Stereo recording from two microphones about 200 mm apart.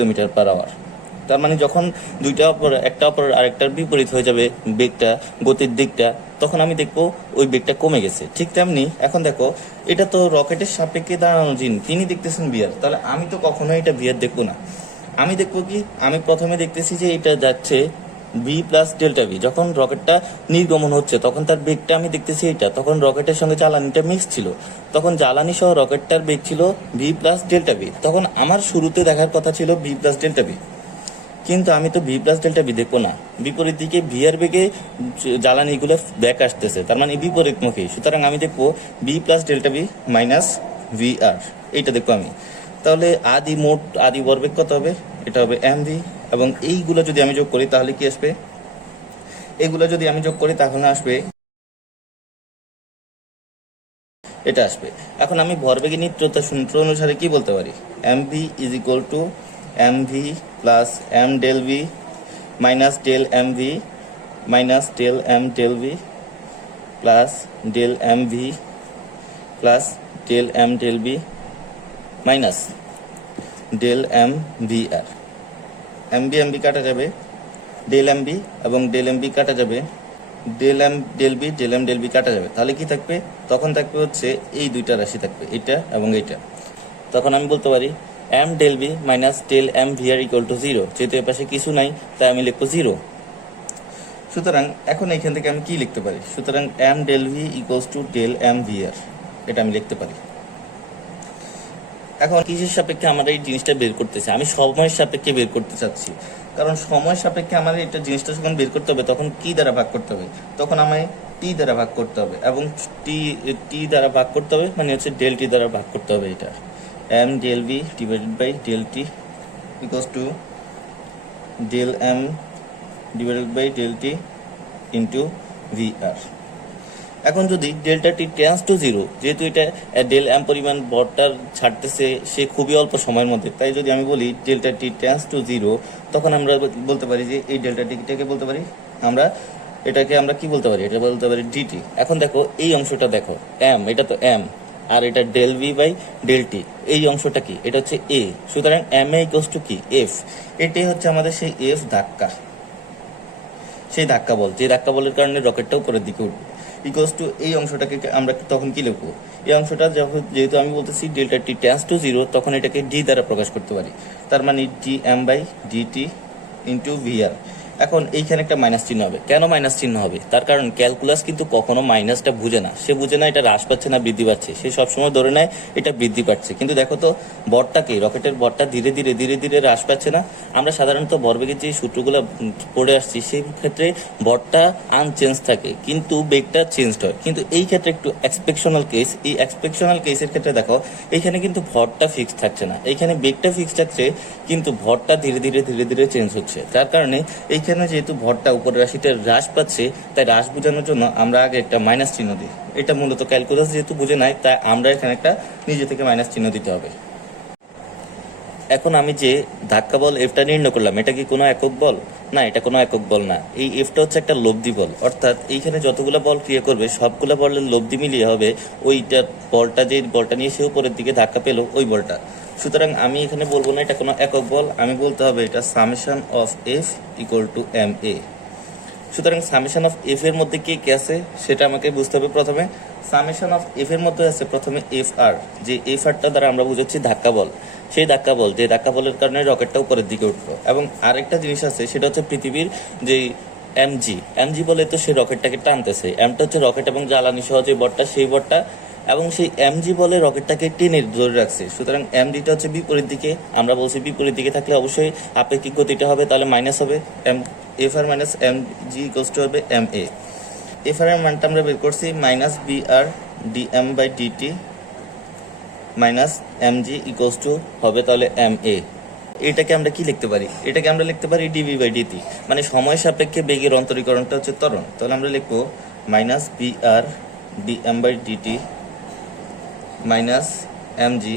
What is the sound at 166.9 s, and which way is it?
Speech, 35° left (ahead or behind).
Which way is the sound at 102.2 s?
45° left (ahead or behind).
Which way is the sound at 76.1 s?
45° left (ahead or behind).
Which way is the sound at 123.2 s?
35° left (ahead or behind).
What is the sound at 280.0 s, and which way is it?
A man's voice, 50° left (ahead or behind).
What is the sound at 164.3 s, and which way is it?
Speech, 40° left (ahead or behind).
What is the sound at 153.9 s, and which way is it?
A man's voice, 40° left (ahead or behind).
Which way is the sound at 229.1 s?
40° left (ahead or behind).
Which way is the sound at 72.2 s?
40° left (ahead or behind).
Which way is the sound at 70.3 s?
40° left (ahead or behind).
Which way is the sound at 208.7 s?
40° left (ahead or behind).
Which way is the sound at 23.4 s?
30° left (ahead or behind).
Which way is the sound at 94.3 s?
45° left (ahead or behind).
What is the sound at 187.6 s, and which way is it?
A man's voice, 35° left (ahead or behind).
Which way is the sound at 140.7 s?
40° left (ahead or behind).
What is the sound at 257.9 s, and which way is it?
A man's voice, 45° left (ahead or behind).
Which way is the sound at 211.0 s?
40° left (ahead or behind).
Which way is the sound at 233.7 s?
45° left (ahead or behind).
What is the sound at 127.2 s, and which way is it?
Speech, 45° left (ahead or behind).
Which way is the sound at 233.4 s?
55° left (ahead or behind).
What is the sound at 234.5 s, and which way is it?
A man's voice, 45° left (ahead or behind).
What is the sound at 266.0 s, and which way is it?
A man's voice, 45° left (ahead or behind).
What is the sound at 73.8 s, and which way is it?
A man's voice, 45° left (ahead or behind).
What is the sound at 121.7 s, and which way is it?
Speech, 40° left (ahead or behind).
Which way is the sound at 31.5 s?
40° left (ahead or behind).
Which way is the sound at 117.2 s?
35° left (ahead or behind).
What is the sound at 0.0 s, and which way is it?
A man's voice, 35° left (ahead or behind).